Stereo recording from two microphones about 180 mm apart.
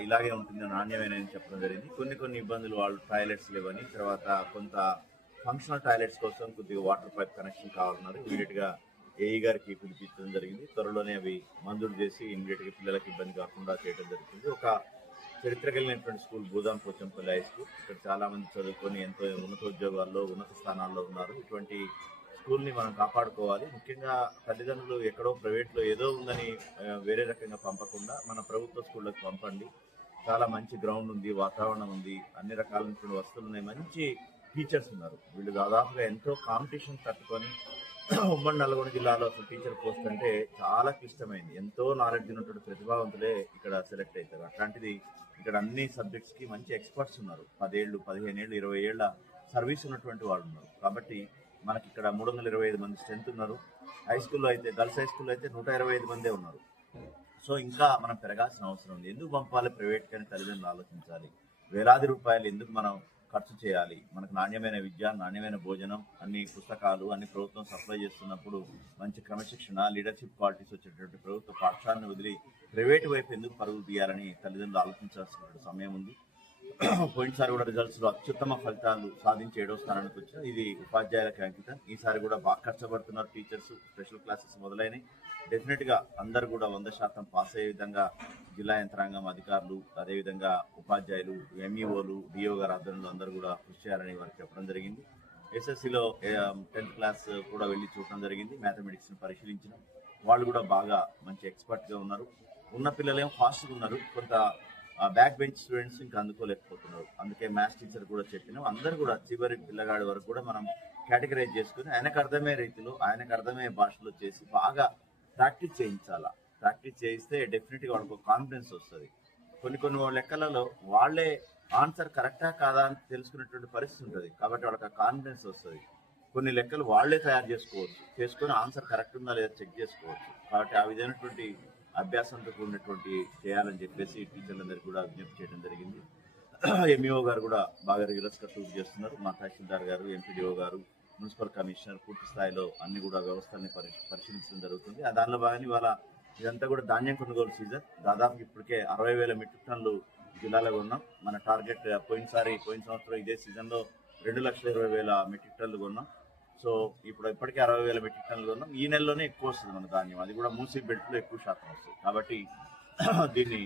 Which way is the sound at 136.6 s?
10° right (ahead or behind).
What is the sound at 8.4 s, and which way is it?
A man's voice, 5° right (ahead or behind).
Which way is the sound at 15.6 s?
10° right (ahead or behind).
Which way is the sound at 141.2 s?
5° right (ahead or behind).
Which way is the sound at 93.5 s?
10° right (ahead or behind).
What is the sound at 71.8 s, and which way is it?
A man's voice, 15° right (ahead or behind).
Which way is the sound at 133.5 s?
10° right (ahead or behind).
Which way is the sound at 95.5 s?
5° right (ahead or behind).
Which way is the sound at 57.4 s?
10° right (ahead or behind).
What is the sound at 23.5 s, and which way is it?
A man's voice, 10° right (ahead or behind).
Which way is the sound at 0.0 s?
10° right (ahead or behind).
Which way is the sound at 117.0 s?
5° right (ahead or behind).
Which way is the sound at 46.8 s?
10° right (ahead or behind).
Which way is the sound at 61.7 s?
10° right (ahead or behind).